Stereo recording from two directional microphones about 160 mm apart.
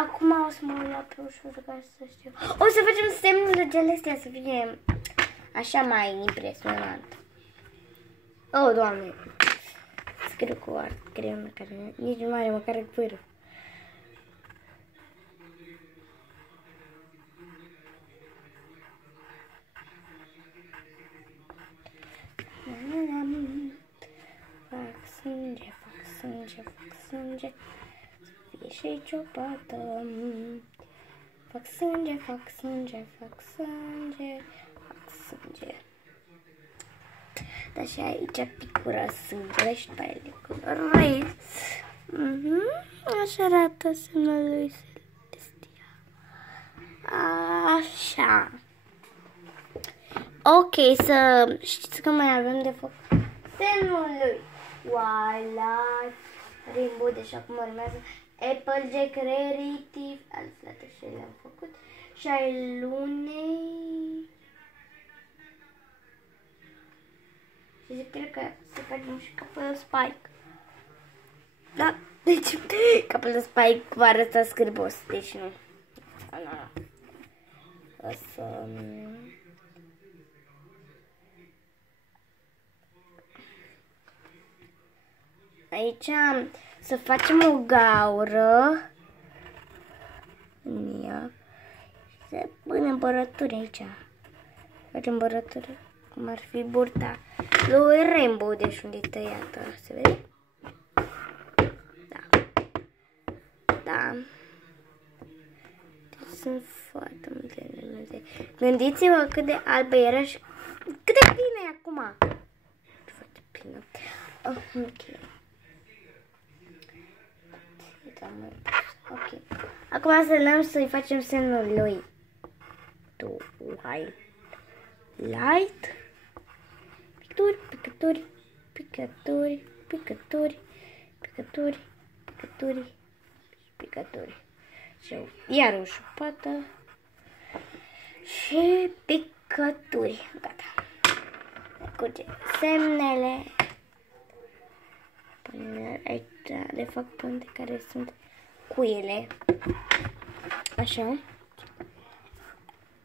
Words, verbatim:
Acum o să mă uit la pe ușor ca să știu. O să facem semnele astea să fie așa mai impresionant. Oh, Doamne! Scriu cu art, creionul care nici nu are măcar pâră. Fac sânge, fac sânge, fac sânge. Să fie și ciopată. Fac sânge, fac sânge, fac sânge, fac sânge. Dar și aici picură sângele și după aia le colorez. Așa arată semnul lui Celestia. Așa. Ok, să știți că mai avem de făcut semnul lui Twilight Rainbow, deci acum urmează Applejack Rarity, altfel și le-am făcut, și ai lunei. Și cred că să facem și capul de Spike. Da, deci capul de Spike va arăta scârbos, deci nu. O să... Aici să facem o gaură în ea. Să punem bărături aici. Facem bărături cum ar fi burta lui Rainbow, deci unde e tăiată, se vede? Da. Da. Deci sunt foarte multe elemente. Gândiți-vă cât de albă era și cât de plină e acum. Foarte plină. Oh, ok. Ok. Acum să lăm să-i facem semnul lui Twilight. Light. Picturi, picături, picături, picături, picături, picături, picături. Și iar o șupată. Și picături. Gata. Curge semnele. Aici le fac punte care sunt cu ele. Așa.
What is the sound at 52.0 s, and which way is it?
Speech, 25° left (ahead or behind).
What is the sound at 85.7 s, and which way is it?
Speech, 15° left (ahead or behind).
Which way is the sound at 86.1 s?
25° left (ahead or behind).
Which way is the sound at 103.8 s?
5° left (ahead or behind).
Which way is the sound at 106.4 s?
Centre (ahead or behind).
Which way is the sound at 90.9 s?
Centre (ahead or behind).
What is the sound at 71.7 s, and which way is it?
Speech, 15° left (ahead or behind).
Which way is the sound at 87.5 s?
15° left (ahead or behind).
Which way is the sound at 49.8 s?
15° left (ahead or behind).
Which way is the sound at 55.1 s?
15° right (ahead or behind).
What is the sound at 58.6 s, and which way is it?
Speech, 15° right (ahead or behind).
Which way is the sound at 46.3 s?
10° left (ahead or behind).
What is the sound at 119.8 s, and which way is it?
Speech, 20° left (ahead or behind).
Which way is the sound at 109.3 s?
5° left (ahead or behind).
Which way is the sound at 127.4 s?
35° left (ahead or behind).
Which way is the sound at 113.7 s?
5° left (ahead or behind).